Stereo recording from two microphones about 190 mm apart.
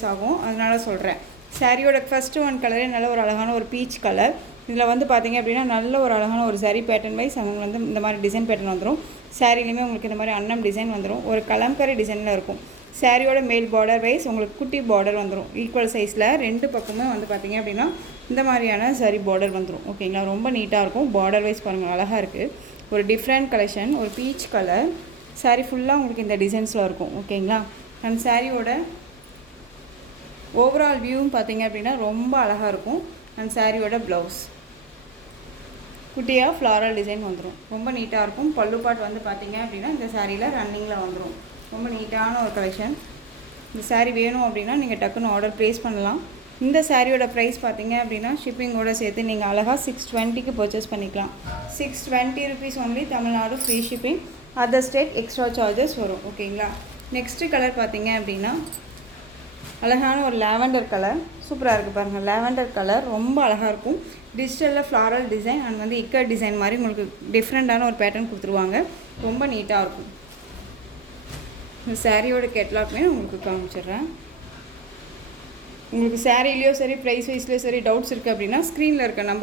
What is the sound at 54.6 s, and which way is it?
A woman's voice, 15° right (ahead or behind).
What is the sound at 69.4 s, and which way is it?
A woman's voice, 65° right (ahead or behind).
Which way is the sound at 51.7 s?
45° right (ahead or behind).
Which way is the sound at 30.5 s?
60° right (ahead or behind).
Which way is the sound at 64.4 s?
65° right (ahead or behind).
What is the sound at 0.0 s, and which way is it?
A woman's voice, 60° right (ahead or behind).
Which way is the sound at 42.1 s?
65° right (ahead or behind).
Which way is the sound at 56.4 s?
45° right (ahead or behind).